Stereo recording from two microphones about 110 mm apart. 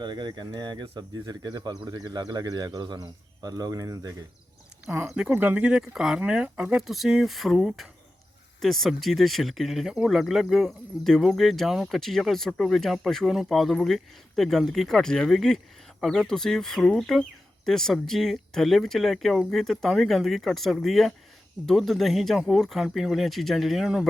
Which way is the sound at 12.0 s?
Centre (ahead or behind).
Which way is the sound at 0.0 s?
40° right (ahead or behind).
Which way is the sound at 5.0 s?
5° right (ahead or behind).